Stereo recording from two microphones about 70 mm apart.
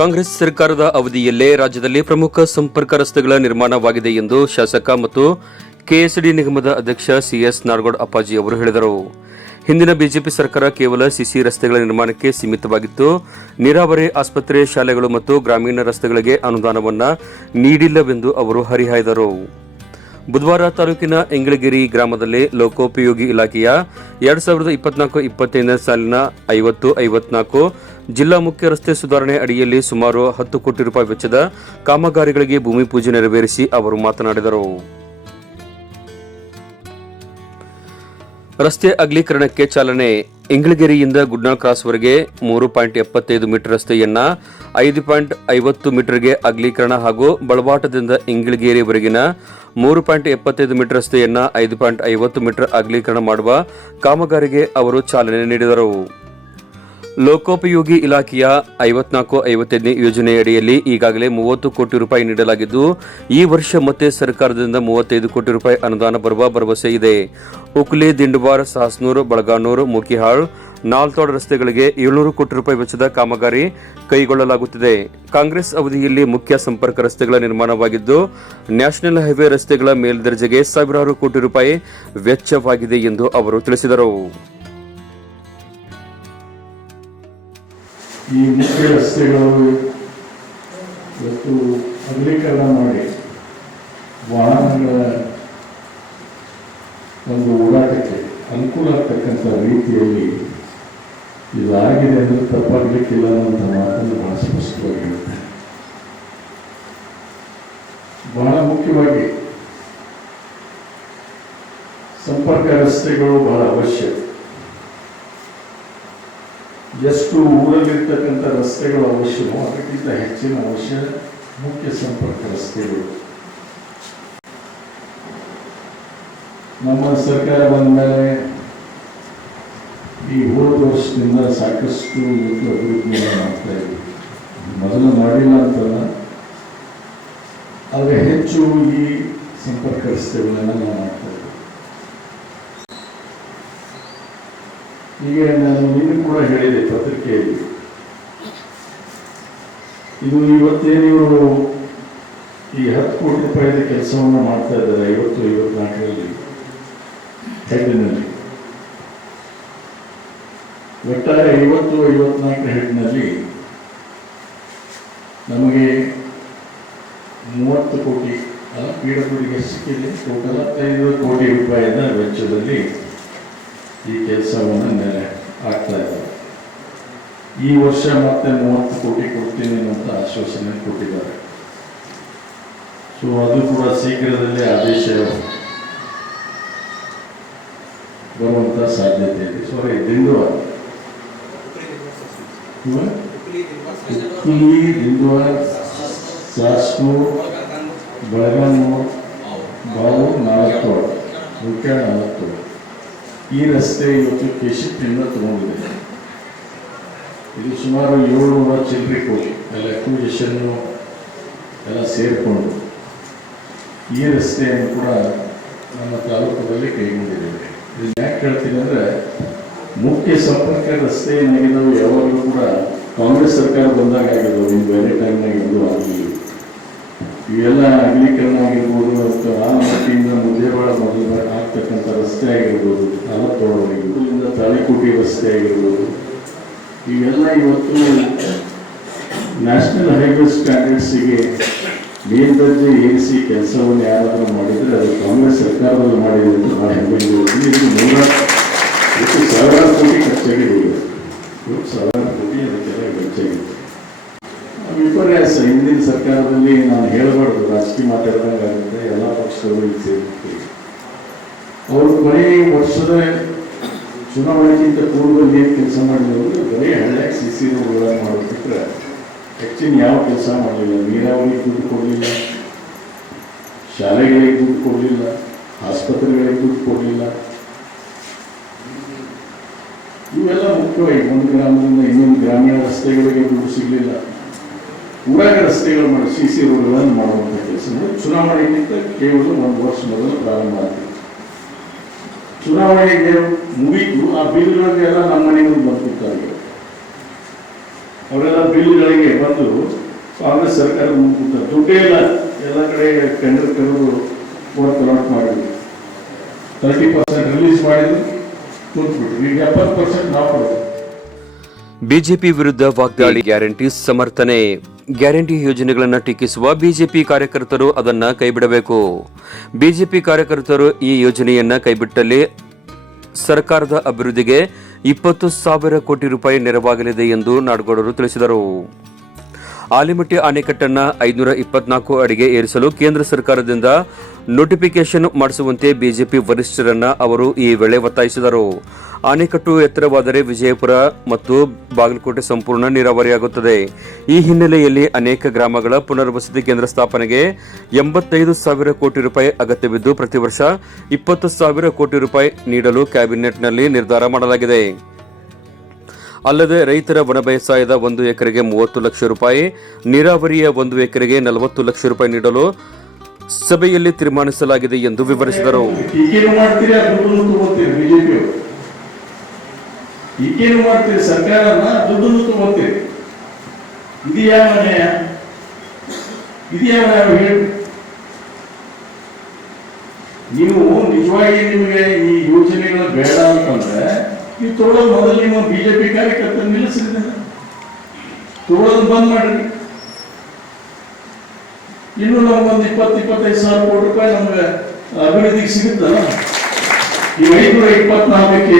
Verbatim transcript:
ಕಾಂಗ್ರೆಸ್ ಸರ್ಕಾರದ ಅವಧಿಯಲ್ಲೇ ರಾಜ್ಯದಲ್ಲಿ ಪ್ರಮುಖ ಸಂಪರ್ಕ ರಸ್ತೆಗಳ ನಿರ್ಮಾಣವಾಗಿದೆ ಎಂದು ಶಾಸಕ ಮತ್ತು ಕೆಎಸ್ಡಿ ನಿಗಮದ ಅಧ್ಯಕ್ಷ ಸಿಎಸ್ ನಾಡಗೌಡ ಅಪ್ಪಾಜಿ ಅವರು ಹೇಳಿದರು. ಹಿಂದಿನ ಬಿಜೆಪಿ ಸರ್ಕಾರ ಕೇವಲ ಸಿಸಿ ರಸ್ತೆಗಳ ನಿರ್ಮಾಣಕ್ಕೆ ಸೀಮಿತವಾಗಿತ್ತು. ನೀರಾವರಿ, ಆಸ್ಪತ್ರೆ, ಶಾಲೆಗಳು ಮತ್ತು ಗ್ರಾಮೀಣ ರಸ್ತೆಗಳಿಗೆ ಅನುದಾನವನ್ನು ನೀಡಿಲ್ಲವೆಂದು ಅವರು ಹರಿಹಾಯ್ದರು. ಬುಧವಾರ ತಾಲೂಕಿನ ಎಂಗಳಗಿರಿ ಗ್ರಾಮದಲ್ಲಿ ಲೋಕೋಪಯೋಗಿ ಇಲಾಖೆಯ ಎರಡ್ ಸಾವಿರದ ಇಪ್ಪತ್ನಾಲ್ಕು ಇಪ್ಪತ್ತೈದನೇ ಸಾಲಿನ ಐವತ್ತು ಐವತ್ನಾಲ್ಕು ಜಿಲ್ಲಾ ಮುಖ್ಯ ರಸ್ತೆ ಸುಧಾರಣೆ ಅಡಿಯಲ್ಲಿ ಸುಮಾರು ಹತ್ತು ಕೋಟಿ ರೂಪಾಯಿ ವೆಚ್ಚದ ಕಾಮಗಾರಿಗಳಿಗೆ ಭೂಮಿ ಪೂಜೆ ನೆರವೇರಿಸಿ ಅವರು ಮಾತನಾಡಿದರು. ರಸ್ತೆ ಅಗಲೀಕರಣಕ್ಕೆ ಚಾಲನೆ. ಎಂಗಳಗಿರಿಯಿಂದ ಗುಡ್ನಾಳ್ ಕ್ರಾಸ್ವರೆಗೆ ಮೂರು ಪಾಯಿಂಟ್ ಎಪ್ಪತ್ತೈದು ಮೀಟರ್ ರಸ್ತೆಯನ್ನ ಐದು ಪಾಯಿಂಟ್ ಐವತ್ತು ಮೀಟರ್ಗೆ ಅಗಲೀಕರಣ ಹಾಗೂ ಬಳವಾಟದಿಂದ ಎಂಗಳಗೇರಿವರೆಗಿನ ಮೂರು ಪಾಯಿಂಟ್ ಎಪ್ಪತ್ತೈದು ಮೀಟರ್ ರಸ್ತೆಯನ್ನ ಐದು ಪಾಯಿಂಟ್ ಐವತ್ತು ಮೀಟರ್ ಅಗಲೀಕರಣ ಮಾಡುವ ಕಾಮಗಾರಿಗೆ ಅವರು ಚಾಲನೆ ನೀಡಿದರು. ಲೋಕೋಪಯೋಗಿ ಇಲಾಖೆಯ ಐವತ್ನಾಲ್ಕು ಐವತ್ತೈದನೇ ಯೋಜನೆಯಡಿಯಲ್ಲಿ ಈಗಾಗಲೇ ಮೂವತ್ತು ಕೋಟಿ ರೂಪಾಯಿ ನೀಡಲಾಗಿದ್ದು, ಈ ವರ್ಷ ಮತ್ತೆ ಸರ್ಕಾರದಿಂದ ಮೂವತ್ತೈದು ಕೋಟಿ ರೂಪಾಯಿ ಅನುದಾನ ಬರುವ ಭರವಸೆ ಇದೆ. ಉಕ್ಲಿ, ದಿಂಡವಾರ, ಸಾಸ್ನೂರು, ಬಳಗಾನೂರು, ಮೂಕಿಹಾಳ್, ನಾಲ್ತೋಡ್ ರಸ್ತೆಗಳಿಗೆ ಏಳ್ನೂರು ಕೋಟಿ ರೂಪಾಯಿ ವೆಚ್ಚದ ಕಾಮಗಾರಿ ಕೈಗೊಳ್ಳಲಾಗುತ್ತಿದೆ. ಕಾಂಗ್ರೆಸ್ ಅವಧಿಯಲ್ಲಿ ಮುಖ್ಯ ಸಂಪರ್ಕ ರಸ್ತೆಗಳ ನಿರ್ಮಾಣವಾಗಿದ್ದು, ನ್ಯಾಷನಲ್ ಹೈವೇ ರಸ್ತೆಗಳ ಮೇಲ್ದರ್ಜೆಗೆ ಸಾವಿರಾರು ಕೋಟಿ ರೂಪಾಯಿ ವೆಚ್ಚವಾಗಿದೆ ಎಂದು ಅವರು ತಿಳಿಸಿದರು. ಈ ಮುಖ್ಯ ರಸ್ತೆಗಳು ಇವತ್ತು ಅಗಲೀಕರಣ ಮಾಡಿ ವಾಹನಗಳ ಒಂದು ಓಡಾಟಕ್ಕೆ ಅನುಕೂಲ ಆಗ್ತಕ್ಕಂಥ ರೀತಿಯಲ್ಲಿ ಇದಾಗಿದೆ ಅಂದರೆ ತಪ್ಪಾಗಲಿಕ್ಕಿಲ್ಲ ಅನ್ನೋಂಥ ಮಾತನ್ನು ಬಹಳ ಸ್ಪಷ್ಟವಾಗಿರುತ್ತೆ. ಬಹಳ ಮುಖ್ಯವಾಗಿ ಸಂಪರ್ಕ ರಸ್ತೆಗಳು ಬಹಳ ಅವಶ್ಯ. ಎಷ್ಟು ಊರಲ್ಲಿರ್ತಕ್ಕಂಥ ರಸ್ತೆಗಳು ಅವಶ್ಯವೋ ಅದಕ್ಕಿಂತ ಹೆಚ್ಚಿನ ಅವಶ್ಯ ಮುಖ್ಯ ಸಂಪರ್ಕ ರಸ್ತೆಗಳು. ನಮ್ಮ ಸರ್ಕಾರ ಬಂದ ಮೇಲೆ ಈ ಹೋದ ವರ್ಷದಿಂದ ಸಾಕಷ್ಟು ಇವತ್ತು ಅಭಿವೃದ್ಧಿಯನ್ನು ಮಾಡ್ತಾ ಇದ್ದೀವಿ. ಮೊದಲು ಮಾಡಿಲ್ಲ ಅಂತಲ್ಲ, ಆದರೆ ಹೆಚ್ಚು ಈ ಸಂಪರ್ಕ ರಸ್ತೆಗಳನ್ನು ನಾವು ಮಾಡ್ತಾ ಇದ್ದೀವಿ. ಈಗ ನಾನು ನಿನ್ನೆ ಕೂಡ ಹೇಳಿದೆ ಪತ್ರಿಕೆಯಲ್ಲಿ, ಇದು ಇವತ್ತೇನಿವರು ಈ ಹತ್ತು ಕೋಟಿ ರೂಪಾಯಿದ ಕೆಲಸವನ್ನು ಮಾಡ್ತಾ ಇದ್ದಾರೆ ಐವತ್ತು ಐವತ್ನಾಲ್ಕರಲ್ಲಿ ಹೆಡ್ನಲ್ಲಿ, ಒಟ್ಟಾರೆ ಐವತ್ತು ಐವತ್ನಾಲ್ಕರ ಹೆಡ್ನಲ್ಲಿ ನಮಗೆ ಮೂವತ್ತು ಕೋಟಿ ಅಲ್ಲ ಪಿ ಡಬ್ಲ್ಯೂ ಡಿಗೆ ಸಿಕ್ಕಿದೆ. ಟೋಟಲ್ ಹತ್ತೈದು ಕೋಟಿ ರೂಪಾಯಿಯ ವೆಚ್ಚದಲ್ಲಿ ಈ ಕೆಲಸವನ್ನು ಆಗ್ತಾ ಇದ್ದಾರೆ. ಈ ವರ್ಷ ಮತ್ತೆ ಮೂವತ್ತು ಕೋಟಿ ಕೊಡ್ತೀನಿ ಅನ್ನುವಂಥ ಆಶ್ವಾಸನೆ ಕೊಟ್ಟಿದ್ದಾರೆ. ಸೊ ಅದು ಕೂಡ ಶೀಘ್ರದಲ್ಲೇ ಆದೇಶ ಬರುವಂಥ ಸಾಧ್ಯತೆ ಇದೆ. ಸಾರಿ ದಿಂಡವಾರ ಹುಕ್ಕುಲಿ, ದಿಂಡವಾರ, ಸಾಸ್ನೂರು, ಬಳಗಾನೂರು, ಬಾವು, ನಾಲ್ಕೋಡ್, ಮುಖ್ಯ ನಾಲ್ಕೋಡ್ ಈ ರಸ್ತೆ ಇವತ್ತು ಕೆಶಿಪ್ನಿಂದ ತಗೊಂಡಿದೆ. ಇದು ಸುಮಾರು ಏಳ್ನೂರ ಚಿಲ್ಲರೆ ಕೋಟಿ ಎಲ್ಲ ಅಕ್ವಿಜಿಷನ್ನು ಎಲ್ಲ ಸೇರಿಕೊಂಡು ಈ ರಸ್ತೆಯನ್ನು ಕೂಡ ನಮ್ಮ ತಾಲೂಕಲ್ಲಿ ಕೈಗೊಂಡಿದ್ದೇವೆ. ಇದು ಯಾಕೆ ಹೇಳ್ತೀನಿ ಅಂದರೆ, ಮುಖ್ಯ ಸಂಪರ್ಕ ರಸ್ತೆ ಏನಾಗಿದ್ದಾವೆ ಯಾವಾಗಲೂ ಕೂಡ ಕಾಂಗ್ರೆಸ್ ಸರ್ಕಾರ ಬಂದಾಗ ಆಗಿದ್ದಾವೆ, ಇನ್ನು ಬೇರೆ ಟೈಮ್ನಾಗ ಎಂದು ಆಗಲಿ. ಇವೆಲ್ಲ ಅಗಲೀಕರಣ ಆಗಿರ್ಬೋದು, ಮತ್ತು ಆಲಮಟ್ಟಿಯಿಂದ ಮುದ್ದೇವಾಳ ಮೊದಲು ಆಗ್ತಕ್ಕಂಥ ರಸ್ತೆ ಆಗಿರ್ಬೋದು, ಆಲತ್ತೋಡವರೆಗಿಂದ ತಾಳಿಕೋಟೆ ರಸ್ತೆ ಆಗಿರ್ಬೋದು, ಇವೆಲ್ಲ ಇವತ್ತು ನ್ಯಾಷನಲ್ ಹೈವೇ ಸ್ಟ್ಯಾಂಡರ್ಡ್ಸಿಗೆ ಮೇಲ್ದರ್ಜೆ ಏರಿಸಿ ಕೆಲಸವನ್ನು ಯಾರಾದರೂ ಮಾಡಿದರೆ ಅದು ಕಾಂಗ್ರೆಸ್ ಸರ್ಕಾರದಲ್ಲಿ ಮಾಡಿದೆ ಅಂತ ನಾವು ಹೆಮ್ಮೆಯಿಂದ ಇದು ನೂರ ಎಷ್ಟು ಸಾವಿರಾರು ಕೋಟಿ ಖರ್ಚಾಗಿದೆ. ಇವತ್ತು ಸಾವಿರಾರು ಕೋಟಿ ಅದಕ್ಕೆಲ್ಲ ಖರ್ಚಾಗಿದೆ. ವಿಪರ್ಯಾಸ ಹಿಂದಿನ ಸರ್ಕಾರದಲ್ಲಿ ನಾನು ಹೇಳಬಾರ್ದು, ರಾಜಕೀಯ ಮಾತಾಡಿದಂಗೆ ಆಗುತ್ತೆ. ಎಲ್ಲ ಪಕ್ಷಗಳು ಸೇರಿರ್ತೀವಿ. ಅವರು ಬರೀ ವರ್ಷದ ಚುನಾವಣೆಗಿಂತ ಪೂರ್ವದಲ್ಲಿ ಏನು ಕೆಲಸ ಮಾಡಿದವರು ಬರೀ ಹಳ್ಳ್ಯಾಗ ಸಿ ಸಿ ರೋಡ್ಗಳನ್ನು ಮಾಡೋದಿದ್ರೆ ಹೆಚ್ಚಿನ ಯಾವ ಕೆಲಸ ಮಾಡಲಿಲ್ಲ. ನೀರಾವರಿಗೆ ದುಡ್ಡು ಕೊಡಲಿಲ್ಲ, ಶಾಲೆಗಳಿಗೆ ದುಡ್ಡು ಕೊಡಲಿಲ್ಲ, ಆಸ್ಪತ್ರೆಗಳಿಗೆ ದುಡ್ಡು ಕೊಡಲಿಲ್ಲ. ಇವೆಲ್ಲ ಮುಖ್ಯವಾಗಿ ಒಂದು ಗ್ರಾಮದಿಂದ ಇನ್ನೊಂದು ಗ್ರಾಮೀಣ ರಸ್ತೆಗಳಿಗೆ ದುಡ್ಡು ಸಿಗಲಿಲ್ಲ. ಊರಾಗ ರಸ್ತೆಗಳು ಮಾಡಿ ಸಿ ಸಿ ರೋಡ್ಗಳನ್ನು ಮಾಡುವಂಥ ಕೆಲಸ ಚುನಾವಣೆಗಿಂತ ಕೇವಲ ಒಂದು ವರ್ಷ ಮೊದಲು ಪ್ರಾರಂಭ ಆಗ್ತದೆ. ಚುನಾವಣೆಗೆ ಮುಗಿತು, ಆ ಬಿಲ್ಗಳಿಗೆಲ್ಲ ನಮ್ಮ ಮನೆಗೆ ಬಂದ್ಬಿಡ್ತಾರೆ. ಅವರೆಲ್ಲ ಬಿಲ್ಗಳಿಗೆ ಬಂದು ಕಾಂಗ್ರೆಸ್ ಸರ್ಕಾರ ಮುಂದ್ಬಿಡ್ತಾರೆ. ದುಡ್ಡೇ ಇಲ್ಲ, ಎಲ್ಲ ಕಡೆ ಟೆಂಡರ್ ಕರೆದು ವರ್ಕ್ ಲಾಟ್ ಮಾಡಿದ್ರು. ತರ್ಟಿ ಪರ್ಸೆಂಟ್ ರಿಲೀಸ್ ಮಾಡಿದ್ರು, ಕೂತ್ಬಿಟ್ರು. ಈಗ ಎಪ್ಪತ್ತು ಪರ್ಸೆಂಟ್ ನಾವು ಕೊಡ್ತೀವಿ. ಬಿಜೆಪಿ ವಿರುದ್ಧ ವಾಗ್ದಾಳಿ. ಗ್ಯಾರಂಟಿ ಸಮರ್ಥನೆ. ಗ್ಯಾರಂಟಿ ಯೋಜನೆಗಳನ್ನು ಟೀಕಿಸುವ ಬಿಜೆಪಿ ಕಾರ್ಯಕರ್ತರು ಅದನ್ನ ಕೈಬಿಡಬೇಕು. ಬಿಜೆಪಿ ಕಾರ್ಯಕರ್ತರು ಈ ಯೋಜನೆಯನ್ನ ಕೈಬಿಟ್ಟಲ್ಲಿ ಸರ್ಕಾರದ ಅಭಿವೃದ್ಧಿಗೆ ಇಪ್ಪತ್ತು ಸಾವಿರ ಕೋಟಿ ರೂಪಾಯಿ ನೆರವಾಗಲಿದೆ ಎಂದು ನಾಡಗೌಡರು ತಿಳಿಸಿದರು. ಆಲಿಮಟ್ಟಿ ಅಣೆಕಟ್ಟನ್ನು ಐದುನೂರ ಇಪ್ಪತ್ನಾಲ್ಕು ಅಡಿಗೆ ಏರಿಸಲು ಕೇಂದ್ರ ಸರ್ಕಾರದಿಂದ ನೋಟಿಫಿಕೇಶನ್ ಮಾಡಿಸುವಂತೆ ಬಿಜೆಪಿ ವರಿಷ್ಠರನ್ನ ಅವರು ಈ ವೇಳೆ ಒತ್ತಾಯಿಸಿದರು. ಅಣೆಕಟ್ಟು ಎತ್ತರವಾದರೆ ವಿಜಯಪುರ ಮತ್ತು ಬಾಗಲಕೋಟೆ ಸಂಪೂರ್ಣ ನೀರಾವರಿಯಾಗುತ್ತದೆ. ಈ ಹಿನ್ನೆಲೆಯಲ್ಲಿ ಅನೇಕ ಗ್ರಾಮಗಳ ಪುನರ್ವಸತಿ ಕೇಂದ್ರ ಸ್ಥಾಪನೆಗೆ ಎಂಬತ್ತೈದು ಸಾವಿರ ಕೋಟಿ ರೂಪಾಯಿ ಅಗತ್ಯವಿದ್ದು ಪ್ರತಿ ವರ್ಷ ಇಪ್ಪತ್ತು ಸಾವಿರ ಕೋಟಿ ರೂಪಾಯಿ ನೀಡಲು ಕ್ಯಾಬಿನೆಟ್ನಲ್ಲಿ ನಿರ್ಧಾರ ಮಾಡಲಾಗಿದೆ. ಅಲ್ಲದೆ ರೈತರ ವನ ಬೇಸಾಯದ ಒಂದು ಎಕರೆಗೆ ಮೂವತ್ತು ಲಕ್ಷ ರೂಪಾಯಿ, ನೀರಾವರಿಯ ಒಂದು ಎಕರೆಗೆ ನಲವತ್ತು ಲಕ್ಷ ರೂಪಾಯಿ ನೀಡಲು ಸಭೆಯಲ್ಲಿ ತೀರ್ಮಾನಿಸಲಾಗಿದೆ ಎಂದು ವಿವರಿಸಿದರು. ಈಗೇನು ಮಾಡ್ತೀರಿ, ಸರ್ಕಾರನ ದುಡ್ಡನ್ನು ತಗೋತೀರಿ. ಇದು ಯಾವ ನ್ಯಾಯ? ಇದು ಯಾವ ಹೇಳಿ? ನೀವು ನಿಜವಾಗಿ ನಿಮಗೆ ಈ ಯೋಜನೆಗಳು ಬೇಡ ಅಂತಂದ್ರೆ ನೀವು ತೊಗೊಳ್ಳೋದು ಮೊದಲು ನಿಮ್ಮ ಬಿಜೆಪಿ ಕಾರ್ಯಕರ್ತರು ನಿಲ್ಲಿಸಿದ್ರೆ ತೊಗೊಳ್ಳೋದು ಬಂದ್ ಮಾಡ್ರಿ. ಇನ್ನು ನಮ್ಗೊಂದು ಇಪ್ಪತ್ತು ಇಪ್ಪತ್ತೈದು ಸಾವಿರ ಕೋಟಿ ರೂಪಾಯಿ ನಮ್ಗೆ ಅಭಿವೃದ್ಧಿಗೆ ಸಿಗುತ್ತಲ್ಲ. ಈ ಐನೂರ ಇಪ್ಪತ್ನಾಲ್ಕಕ್ಕೆ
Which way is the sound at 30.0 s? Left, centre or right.
Right.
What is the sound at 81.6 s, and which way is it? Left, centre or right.
Speech, right.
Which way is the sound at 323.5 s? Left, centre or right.
Right.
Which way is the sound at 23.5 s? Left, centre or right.
Right.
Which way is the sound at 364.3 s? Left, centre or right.
Right.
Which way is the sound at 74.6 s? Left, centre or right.
Right.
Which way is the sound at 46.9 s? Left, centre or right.
Right.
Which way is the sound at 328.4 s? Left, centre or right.
Right.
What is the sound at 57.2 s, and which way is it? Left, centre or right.
Speech, right.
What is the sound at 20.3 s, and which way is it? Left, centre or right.
Speech, right.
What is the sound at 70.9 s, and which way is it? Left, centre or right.
Speech, right.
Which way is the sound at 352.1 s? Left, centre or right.
Right.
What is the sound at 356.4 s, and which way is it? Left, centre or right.
A man's voice, right.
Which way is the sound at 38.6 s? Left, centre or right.
Centre.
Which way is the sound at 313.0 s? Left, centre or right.
Centre.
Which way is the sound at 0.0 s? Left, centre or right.
Centre.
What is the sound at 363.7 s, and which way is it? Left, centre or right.
A man's voice, right.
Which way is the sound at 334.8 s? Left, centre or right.
Right.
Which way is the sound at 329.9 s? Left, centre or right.
Right.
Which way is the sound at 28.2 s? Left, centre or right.
Right.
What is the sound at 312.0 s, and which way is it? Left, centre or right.
Speech, centre.